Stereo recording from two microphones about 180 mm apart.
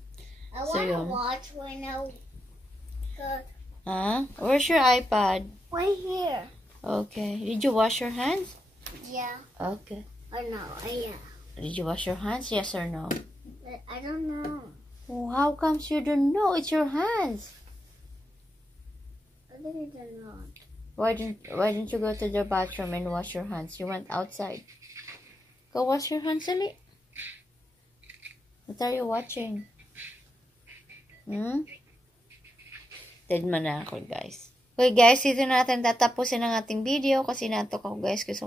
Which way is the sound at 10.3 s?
20° right (ahead or behind).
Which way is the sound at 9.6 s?
10° right (ahead or behind).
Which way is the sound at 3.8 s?
5° left (ahead or behind).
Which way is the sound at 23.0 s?
10° left (ahead or behind).